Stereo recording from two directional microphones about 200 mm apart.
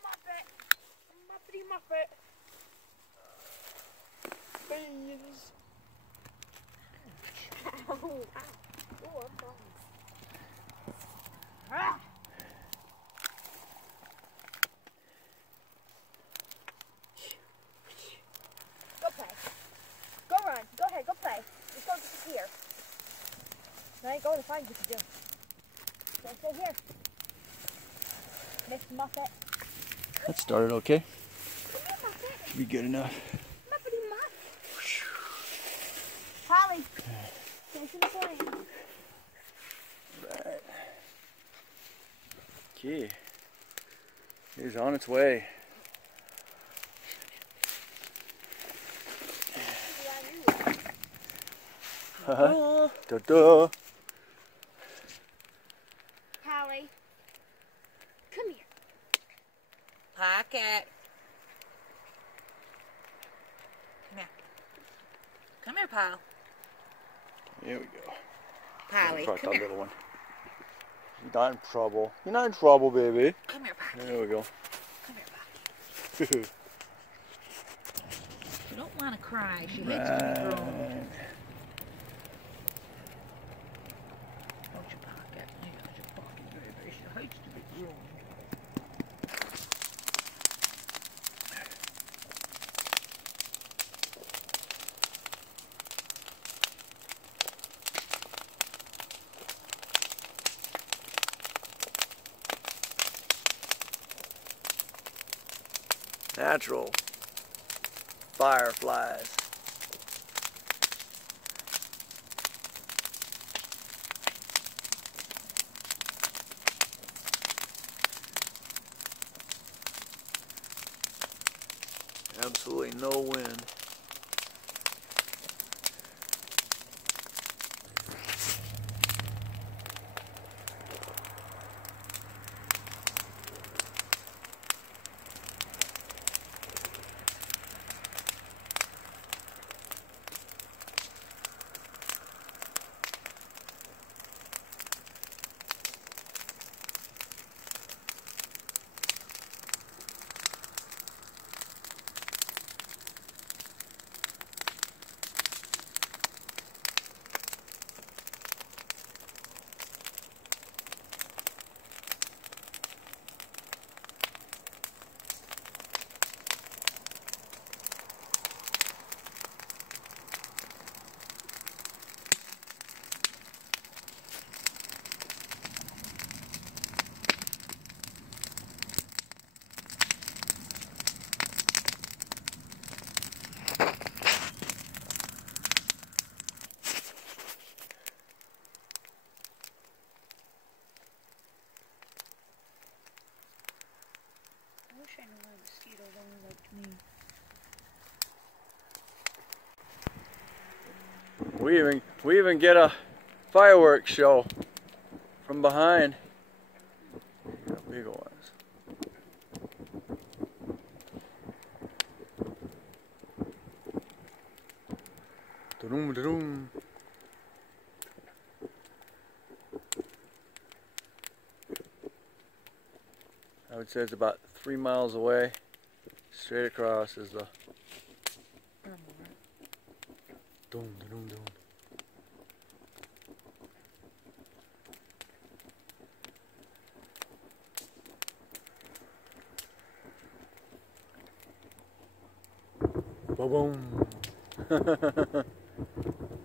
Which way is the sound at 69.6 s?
10° right (ahead or behind).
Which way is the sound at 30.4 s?
Centre (ahead or behind).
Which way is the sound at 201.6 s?
10° right (ahead or behind).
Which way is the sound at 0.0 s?
50° left (ahead or behind).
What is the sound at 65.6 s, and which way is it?
Speech, 25° right (ahead or behind).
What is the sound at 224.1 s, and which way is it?
Speech, 10° right (ahead or behind).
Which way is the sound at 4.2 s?
5° right (ahead or behind).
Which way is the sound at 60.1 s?
25° right (ahead or behind).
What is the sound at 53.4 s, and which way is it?
Speech, 20° right (ahead or behind).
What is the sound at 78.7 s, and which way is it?
Speech, 25° right (ahead or behind).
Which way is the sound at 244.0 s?
25° left (ahead or behind).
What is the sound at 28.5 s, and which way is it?
Speech, 15° right (ahead or behind).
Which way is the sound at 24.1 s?
15° right (ahead or behind).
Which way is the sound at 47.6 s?
5° left (ahead or behind).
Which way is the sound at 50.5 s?
20° right (ahead or behind).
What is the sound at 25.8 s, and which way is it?
Crumpling, 15° right (ahead or behind).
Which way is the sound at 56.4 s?
40° right (ahead or behind).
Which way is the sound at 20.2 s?
15° right (ahead or behind).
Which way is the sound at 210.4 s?
5° left (ahead or behind).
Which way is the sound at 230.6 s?
10° right (ahead or behind).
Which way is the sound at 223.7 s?
10° right (ahead or behind).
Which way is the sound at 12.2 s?
25° right (ahead or behind).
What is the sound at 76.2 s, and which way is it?
Speech, 5° right (ahead or behind).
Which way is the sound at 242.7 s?
Centre (ahead or behind).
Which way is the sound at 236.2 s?
20° left (ahead or behind).